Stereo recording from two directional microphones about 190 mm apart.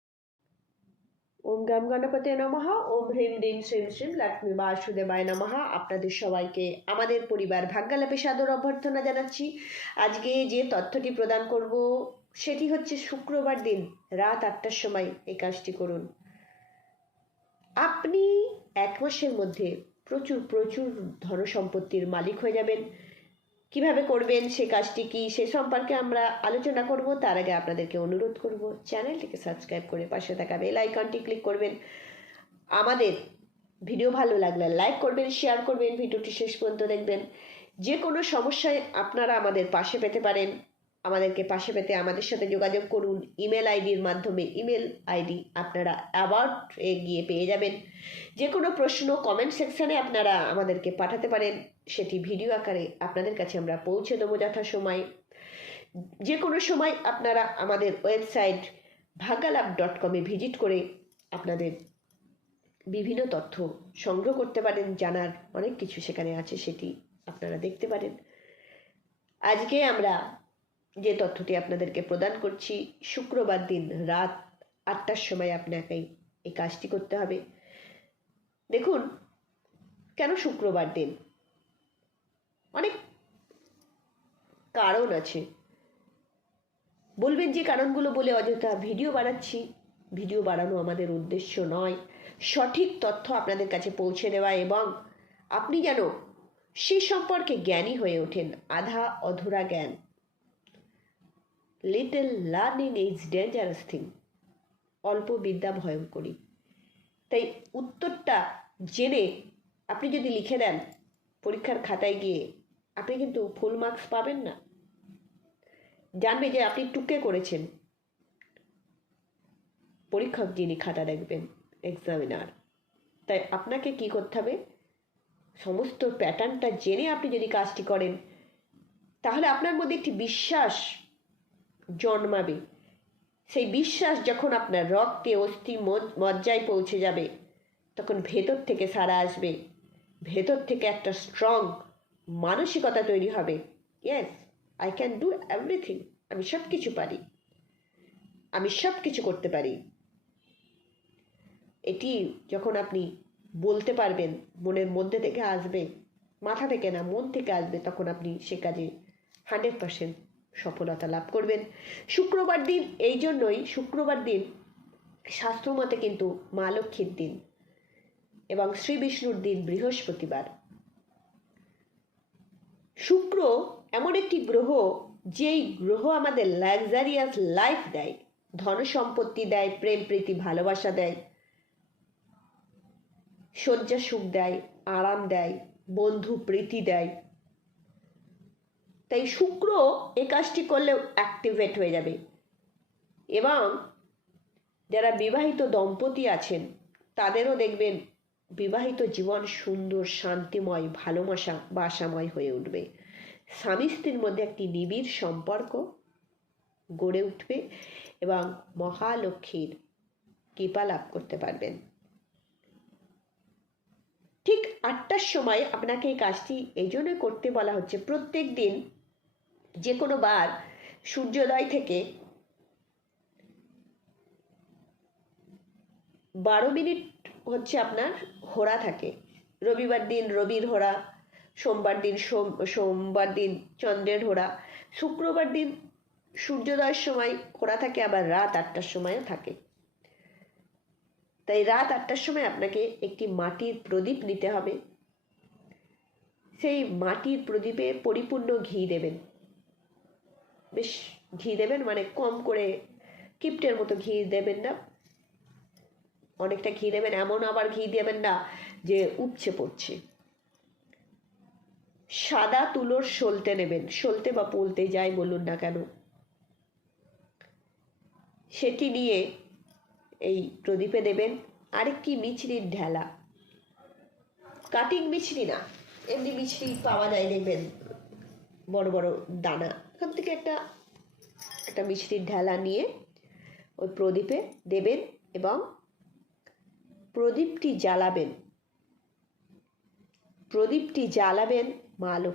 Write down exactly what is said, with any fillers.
ওম গাম গণপতে নমঃ। ওম হ্রিম হ্রিম শ্রীম শ্রীম লক্ষ্মী বাসুদেবায় নমঃ। আপনাদের সবাইকে আমাদের পরিবার ভাগ্যালাপে সাদর অভ্যর্থনা জানাচ্ছি। আজকে যে তথ্যটি প্রদান করব সেটি হচ্ছে শুক্রবার দিন রাত আটটার সময় এই কাজটি করুন। আপনি এক মাসের মধ্যে প্রচুর প্রচুর ধনসম্পত্তির মালিক হয়ে যাবেন। কিভাবে করবেন, সে কাজটি কি, সে সম্পর্কে আমরা আলোচনা করব। তার আগে আপনাদেরকে অনুরোধ করব চ্যানেলটিকে সাবস্ক্রাইব করে পাশে থাকা বেল আইকনটি ক্লিক করবেন। আমাদের ভিডিও ভালো লাগলে লাইক করবেন, শেয়ার করবেন, ভিডিওটি শেষ পর্যন্ত দেখবেন। যে কোনো সমস্যায় আপনারা আমাদের পাশে পেতে পারেন। আমাদেরকে পাশে পেতে আমাদের সাথে যোগাযোগ করুন ইমেল আইডির মাধ্যমে। ইমেল আইডি আপনারা অ্যাবাউট এ গিয়ে পেয়ে যাবেন। যে কোনো প্রশ্ন কমেন্ট সেকশানে আপনারা আমাদেরকে পাঠাতে পারেন, সেটি ভিডিও আকারে আপনাদের কাছে আমরা পৌঁছে দেবো যথাসময়ে। যে কোনো সময় আপনারা আমাদের ওয়েবসাইট ভাগ্যালাপ ডট কমে ভিজিট করে আপনাদের বিভিন্ন তথ্য সংগ্রহ করতে পারেন। জানার অনেক কিছু সেখানে আছে, সেটি আপনারা দেখতে পারেন। আজকে আমরা যে তথ্যটি আপনাদেরকে প্রদান করছি, শুক্রবার দিন রাত আটটার সময় আপনাকে এই কাজটি করতে হবে। দেখুন, কেন শুক্রবার দিন? অনেক কারণ আছে। বলবেন যে কারণগুলো বলে অযথা ভিডিও বাড়াচ্ছি। ভিডিও বাড়ানো আমাদের উদ্দেশ্য নয়, সঠিক তথ্য আপনাদের কাছে পৌঁছে দেওয়া এবং আপনি যেন সে সম্পর্কে জ্ঞানী হয়ে ওঠেন। আধা অধুরা জ্ঞান, little learning is dangerous thing. অল্প বিদ্যা ভয়ঙ্করী। তাই উত্তরটা জেনে আপনি যদি লিখে দেন পরীক্ষার খাতায় গিয়ে, আপনি কিন্তু ফুল মার্কস পাবেন না। জানবে যে আপনি টুকে করেছেন। পরীক্ষক যিনি খাতা দেখবেন, এক্সামিনার। তাই আপনাকে কি করতে হবে, সমস্ত প্যাটার্নটা জেনে আপনি যদি কাজটি করেন, তাহলে আপনার মধ্যে একটি বিশ্বাস জন্মাবে। সেই বিশ্বাস যখন আপনার রক্তে অস্থি মজ্জায় পৌঁছে যাবে, তখন ভেতর থেকে সাড়া আসবে, ভেতর থেকে একটা স্ট্রং মানসিকতা তৈরি হবে। Yes, I can do everything. আমি সব কিছু পারি, আমি সব কিছু করতে পারি। এটি যখন আপনি বলতে পারবেন, মনের মধ্যে থেকে আসবে, মাথা থেকে না মন থেকে আসবে, তখন আপনি সে কাজে হান্ড্রেড পার্সেন্ট সফলতা লাভ করবেন। শুক্রবার দিন, এই জন্যই শুক্রবার দিন শাস্ত্রমতে কিন্তু মা লক্ষ্মীর দিন এবং শ্রী বিষ্ণুর দিন বৃহস্পতিবার। শুক্র এমন একটি গ্রহ, যেই গ্রহ আমাদের লাক্সারিয়াস লাইফ দেয়, ধনসম্পত্তি দেয়, প্রেম প্রীতি ভালোবাসা দেয়, শয্যা সুখ দেয়, আরাম দেয়, বন্ধু প্রীতি দেয়। তাই শুক্র এই কাজটি করলেও অ্যাক্টিভেট হয়ে যাবে। এবং যারা বিবাহিত দম্পতি আছেন তাদেরও দেখবেন বিবাহিত জীবন সুন্দর, শান্তিময়, ভালোবাসা বাসাময় হয়ে উঠবে। স্বামী স্ত্রীর মধ্যে একটি নিবিড় সম্পর্ক গড়ে উঠবে এবং মহালক্ষ্মীর কৃপা লাভ করতে পারবেন। ঠিক আটটার সময় আপনাকে এই কাজটি এই জন্য করতে বলা হচ্ছে। প্রত্যেক দিন যে কোনো বার সূর্যোদয় থেকে বারো মিনিট হচ্ছে আপনার হোরা থাকে। রবিবার দিন রবির হোরা, সোমবার দিন সোম সোমবার দিন চন্দ্রের হোরা, শুক্রবার দিন সূর্যোদয়ের সময় হোরা থাকে, আবার রাত আটটার সময়ও থাকে। তাই রাত আটটার সময় আপনাকে একটি মাটির প্রদীপ নিতে হবে। সেই মাটির প্রদীপে পরিপূর্ণ ঘি দেবেন। বেশ ঘি দেবেন, মানে কম করে কিপ্টের মতো ঘি দেবেন না, অনেকটা ঘি দেবেন। এমন আবার ঘি দেবেন না যে উপচে পড়ছে। সাদা তুলোর সলতে নেবেন, সলতে বা পোলতে যাই বলুন না কেন, সেটি নিয়ে এই প্রদীপে দেবেন। আরেকটি মিছরির ঢেলা, কাটিং মিছরি না, এমনি মিছরি পাওয়া যায় দেখবেন, বড় বড় দানা, ওখান থেকে একটা একটা মিছরির ঢেলা নিয়ে ওই প্রদীপে দেবেন এবং প্রদীপটি জ্বালাবেন। প্রদীপটি জ্বালাবেন মা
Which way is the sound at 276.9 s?
55° left (ahead or behind).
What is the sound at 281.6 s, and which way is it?
A woman's voice, 45° left (ahead or behind).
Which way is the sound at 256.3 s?
35° left (ahead or behind).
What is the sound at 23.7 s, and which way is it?
A woman's voice, 45° left (ahead or behind).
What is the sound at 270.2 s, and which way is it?
A woman's voice, 40° left (ahead or behind).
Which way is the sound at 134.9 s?
35° left (ahead or behind).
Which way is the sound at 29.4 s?
45° left (ahead or behind).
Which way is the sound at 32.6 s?
40° left (ahead or behind).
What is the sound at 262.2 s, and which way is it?
Speech, 40° left (ahead or behind).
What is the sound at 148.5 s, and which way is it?
A woman's voice, 40° left (ahead or behind).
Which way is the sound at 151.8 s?
40° left (ahead or behind).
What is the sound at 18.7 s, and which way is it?
Speech, 45° left (ahead or behind).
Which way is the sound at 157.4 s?
35° left (ahead or behind).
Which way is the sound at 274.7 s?
45° left (ahead or behind).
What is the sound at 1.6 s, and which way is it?
Speech, 40° left (ahead or behind).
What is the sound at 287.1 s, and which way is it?
A woman's voice, 40° left (ahead or behind).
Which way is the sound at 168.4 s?
40° left (ahead or behind).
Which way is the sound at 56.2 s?
45° left (ahead or behind).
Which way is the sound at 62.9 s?
40° left (ahead or behind).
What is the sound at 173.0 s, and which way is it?
A woman's voice, 35° left (ahead or behind).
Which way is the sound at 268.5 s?
45° left (ahead or behind).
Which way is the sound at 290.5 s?
50° left (ahead or behind).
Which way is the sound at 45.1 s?
40° left (ahead or behind).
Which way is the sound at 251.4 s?
35° left (ahead or behind).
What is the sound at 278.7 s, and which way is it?
A woman's voice, 45° left (ahead or behind).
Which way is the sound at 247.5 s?
35° left (ahead or behind).